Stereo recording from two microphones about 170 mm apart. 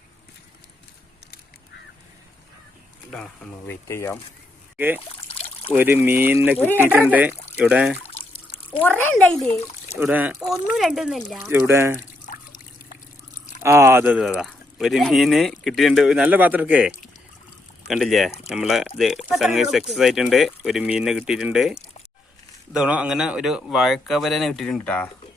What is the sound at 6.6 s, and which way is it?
Speech, 10° left (ahead or behind).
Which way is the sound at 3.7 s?
15° left (ahead or behind).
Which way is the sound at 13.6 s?
15° right (ahead or behind).